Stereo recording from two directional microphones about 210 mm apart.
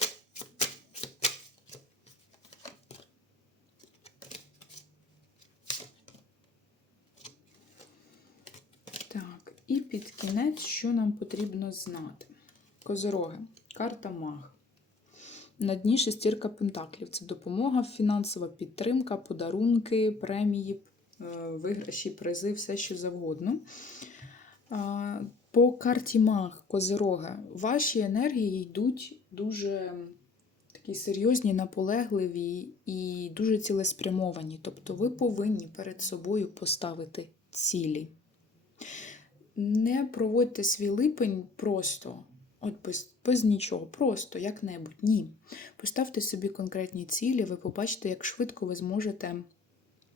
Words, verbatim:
Так, і під кінець, що нам потрібно знати? Козороги. Карта Маг. На дні шестірка пентаклів. Це допомога, фінансова підтримка, подарунки, премії, виграші, призи, все що завгодно. По карті Маг, Козороги, ваші енергії йдуть дуже такі серйозні, наполегливі і дуже цілеспрямовані. Тобто ви повинні перед собою поставити цілі. Не проводьте свій липень просто, от без, без нічого, просто як-небудь. Ні. Поставте собі конкретні цілі, ви побачите, як швидко ви зможете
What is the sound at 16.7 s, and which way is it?
Speech, 30° left (ahead or behind).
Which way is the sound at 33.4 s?
35° left (ahead or behind).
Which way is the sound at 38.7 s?
35° left (ahead or behind).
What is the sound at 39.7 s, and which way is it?
Speech, 40° left (ahead or behind).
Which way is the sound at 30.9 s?
45° left (ahead or behind).